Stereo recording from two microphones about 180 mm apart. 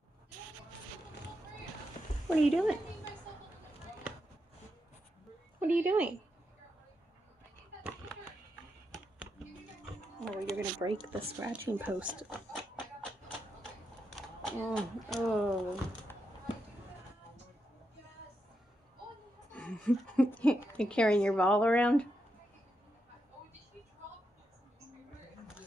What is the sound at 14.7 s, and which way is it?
Speech, centre (ahead or behind).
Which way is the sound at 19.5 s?
5° left (ahead or behind).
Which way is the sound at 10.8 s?
20° right (ahead or behind).